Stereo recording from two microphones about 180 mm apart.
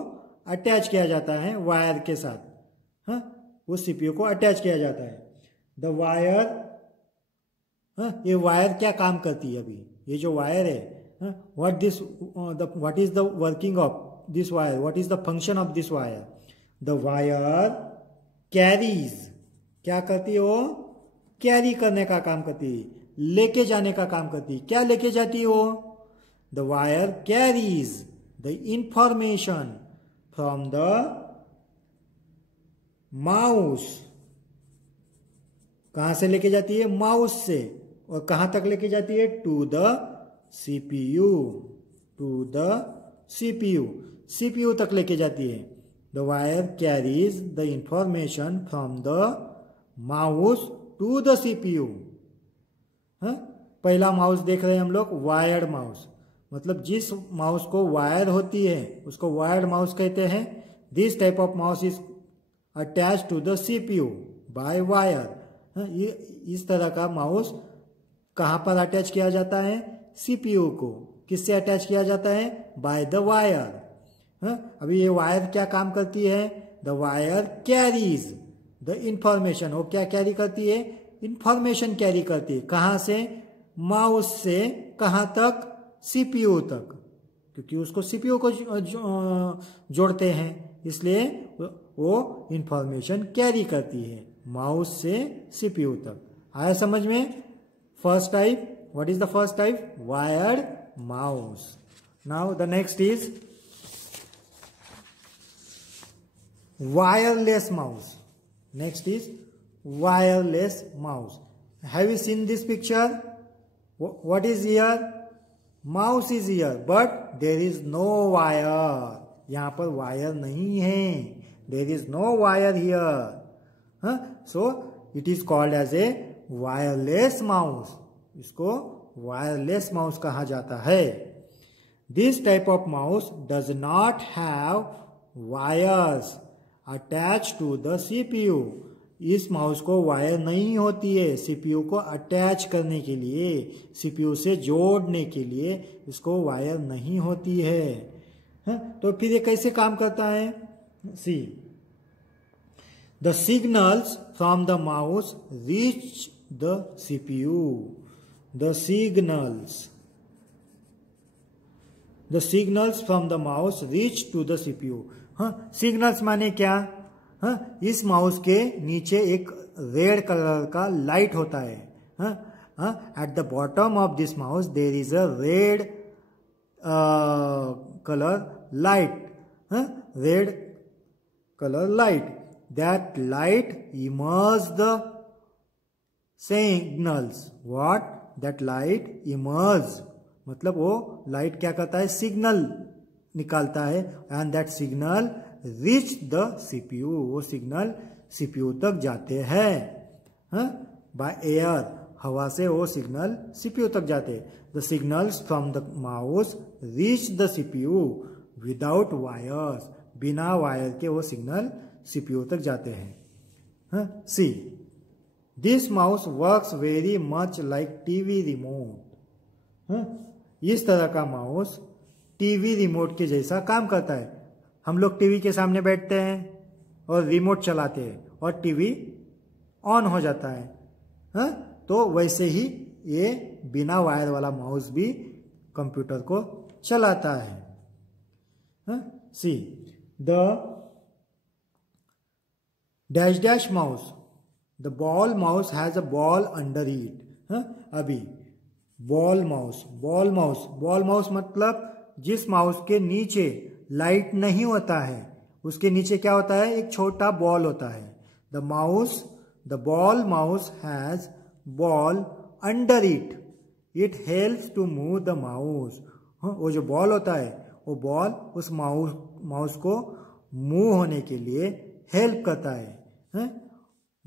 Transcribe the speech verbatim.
Attach किया जाता है वायर के साथ, हाँ वो सीपीयू को अटैच किया जाता है। द वायर, हाँ ये वायर क्या काम करती है, अभी ये जो वायर है, what this the what is the working of this wire, what is the function of this wire. The wire carries, क्या करती है वो, कैरी करने का काम करती है, लेके जाने का काम करती है। क्या लेके जाती है वो, the wire carries the information from the mouse, कहां से लेके जाती है, माउस से, और कहां तक लेके जाती है, to the CPU, to the CPU, CPU तक लेके जाती है। The wire carries the information from the mouse to the CPU. हाँ पहला माउस देख रहे हैं हम लोग, वायर्ड माउस, मतलब जिस माउस को वायर होती है उसको वायर्ड माउस कहते हैं। This type of mouse is attach to the CPU by wire. ये इस तरह का माउस कहां पर अटैच किया जाता है, सीपीयू को किससे अटैच किया जाता है, बाय द वायर। अभी ये वायर क्या काम करती है, the wire carries the information, वो क्या कैरी करती है, इंफॉर्मेशन कैरी करती है, कहां से, माउस से कहां तक, सीपीयू तक, क्योंकि उसको सीपीयू को जोड़ते हैं इसलिए वो इंफॉर्मेशन कैरी करती है माउस से सीपीयू तक। आया समझ में। First type, what is the first type, wired mouse. Now the next is wireless mouse. Next is wireless mouse. Have you seen this picture, what is here, mouse is here but there is no wire, यहां पर wire नहीं है, there is no wire here, so it is called as a wireless mouse. इसको wireless mouse कहा जाता है। This type of mouse does not have wires attach to the CPU. इस mouse को वायर नहीं होती है सीपीयू को अटैच करने के लिए, सीपीयू से जोड़ने के लिए इसको वायर नहीं होती है, है? तो फिर ये कैसे काम करता है, see the signals from the mouse reach the CPU. The signals the signals from the mouse reach to the CPU. हाँ सिग्नल्स माने क्या, हाँ इस माउस के नीचे एक रेड कलर का लाइट होता है। हाँ हाँ at the bottom of this mouse there is a red colour light, हाँ red colour light, that light immerse the signals. What, that light immerse, मतलब वो लाइट क्या करता है, सिग्नल निकालता है, and that signal reach the CPU, वो signal CPU तक जाते हैं बाय एयर, हवा से वो सिग्नल सीपीयू तक जाते हैं। The signals from the mouse reach the CPU without wires, बिना वायर के वो सिग्नल सीपीयू तक जाते हैं। See this mouse works very much like TV remote. इस तरह का माउस टीवी रिमोट के जैसा काम करता है। हम लोग टीवी के सामने बैठते हैं और रिमोट चलाते हैं और टीवी ऑन हो जाता है, हा? तो वैसे ही ये बिना वायर वाला माउस भी कंप्यूटर को चलाता है। See the dash dash mouse, the ball mouse has a ball under it. अभी ball mouse, ball mouse ball mouse मतलब जिस माउस के नीचे लाइट नहीं होता है उसके नीचे क्या होता है, एक छोटा बॉल होता है। The mouse, the ball mouse has ball under it, it helps to move the mouse. वो जो बॉल होता है वो बॉल उस माउस माउस को मूव होने के लिए हेल्प करता है, है?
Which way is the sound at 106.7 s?
20° left (ahead or behind).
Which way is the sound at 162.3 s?
35° left (ahead or behind).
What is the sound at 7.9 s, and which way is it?
A man's voice, 35° left (ahead or behind).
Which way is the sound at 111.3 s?
20° left (ahead or behind).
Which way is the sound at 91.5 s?
30° left (ahead or behind).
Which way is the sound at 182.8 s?
15° left (ahead or behind).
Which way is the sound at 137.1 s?
30° left (ahead or behind).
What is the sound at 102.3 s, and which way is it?
A man's voice, 15° left (ahead or behind).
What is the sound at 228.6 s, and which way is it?
A man's voice, 10° left (ahead or behind).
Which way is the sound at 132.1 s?
35° left (ahead or behind).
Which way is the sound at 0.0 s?
35° left (ahead or behind).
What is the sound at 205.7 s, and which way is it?
A man's voice, 15° left (ahead or behind).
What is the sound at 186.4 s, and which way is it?
A man's voice, 15° left (ahead or behind).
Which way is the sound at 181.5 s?
20° left (ahead or behind).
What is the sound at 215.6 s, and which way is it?
A man's voice, 25° left (ahead or behind).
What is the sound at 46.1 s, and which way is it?
A man's voice, 30° left (ahead or behind).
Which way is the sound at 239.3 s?
30° left (ahead or behind).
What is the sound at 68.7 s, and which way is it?
A man's voice, 30° left (ahead or behind).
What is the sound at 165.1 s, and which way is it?
A man's voice, 10° left (ahead or behind).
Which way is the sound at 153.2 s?
35° left (ahead or behind).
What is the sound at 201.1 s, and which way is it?
A man's voice, 20° left (ahead or behind).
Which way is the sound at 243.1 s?
25° left (ahead or behind).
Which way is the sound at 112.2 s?
20° left (ahead or behind).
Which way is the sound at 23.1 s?
30° left (ahead or behind).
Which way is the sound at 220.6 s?
25° left (ahead or behind).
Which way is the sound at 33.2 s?
40° left (ahead or behind).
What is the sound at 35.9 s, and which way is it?
A man's voice, 40° left (ahead or behind).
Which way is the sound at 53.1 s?
30° left (ahead or behind).